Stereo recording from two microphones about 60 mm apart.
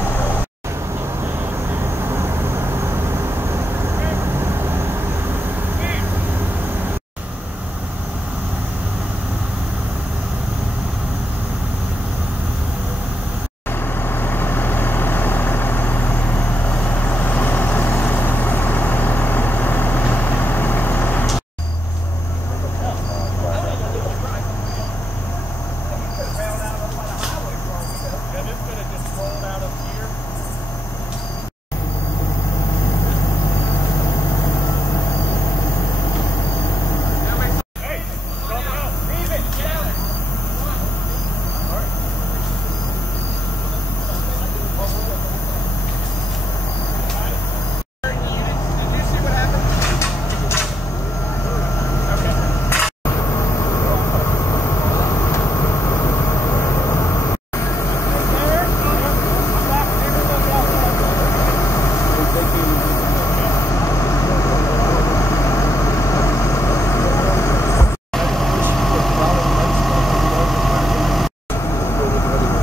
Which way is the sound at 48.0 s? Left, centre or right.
Left.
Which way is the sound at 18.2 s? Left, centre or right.
Left.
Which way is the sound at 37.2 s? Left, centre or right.
Left.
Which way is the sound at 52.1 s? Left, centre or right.
Left.